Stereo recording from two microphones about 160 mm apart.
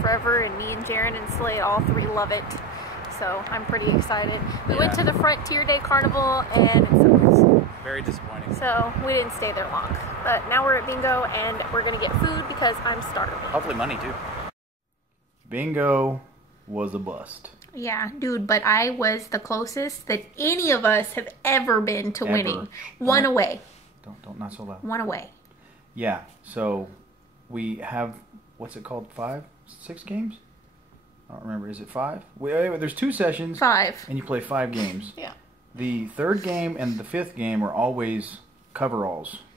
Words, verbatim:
forever, and me and Jaren and Slade, all three love it. So I'm pretty excited. We yeah. went to the Frontier Day Carnival and it sucked. Very disappointing. So we didn't stay there long. But now we're at Bingo and we're gonna get food because I'm starving. Hopefully money too. Bingo was a bust. Yeah, dude, but I was the closest that any of us have ever been to ever. winning. One don't, away. Don't, don't, not so loud. One away. Yeah, so we have, what's it called, five, six games? I don't remember, is it five? We, there's two sessions. Five. And you play five games. Yeah. The third game and the fifth game are always coveralls.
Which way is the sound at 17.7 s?
20° left (ahead or behind).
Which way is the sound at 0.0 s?
20° left (ahead or behind).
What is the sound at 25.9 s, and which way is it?
Speech, 10° right (ahead or behind).